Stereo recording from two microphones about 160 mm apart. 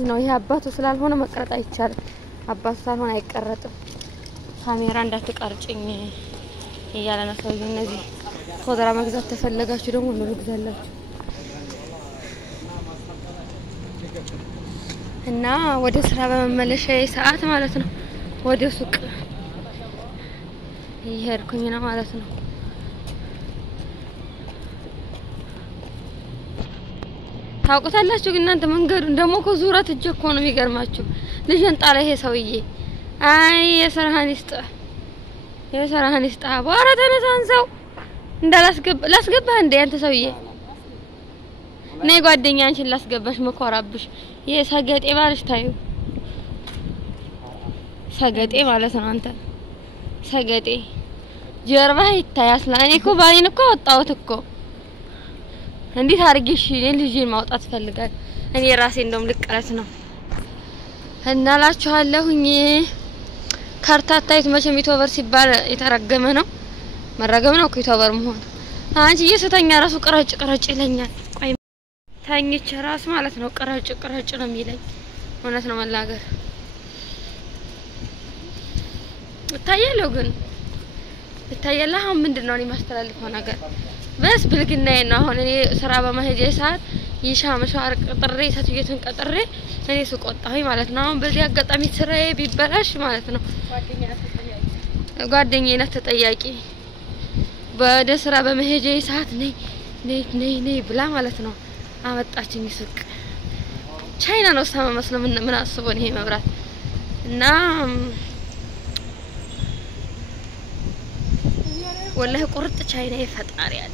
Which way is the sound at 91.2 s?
10° left (ahead or behind).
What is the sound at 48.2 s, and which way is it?
Speech, 65° left (ahead or behind).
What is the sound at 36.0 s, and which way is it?
Speech, 20° left (ahead or behind).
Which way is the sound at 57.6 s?
45° left (ahead or behind).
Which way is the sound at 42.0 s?
25° left (ahead or behind).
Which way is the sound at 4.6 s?
25° left (ahead or behind).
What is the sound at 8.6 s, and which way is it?
A woman's voice, 5° left (ahead or behind).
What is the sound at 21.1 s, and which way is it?
Speech, 20° left (ahead or behind).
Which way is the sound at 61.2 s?
10° left (ahead or behind).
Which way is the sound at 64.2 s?
25° left (ahead or behind).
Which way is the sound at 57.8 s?
30° left (ahead or behind).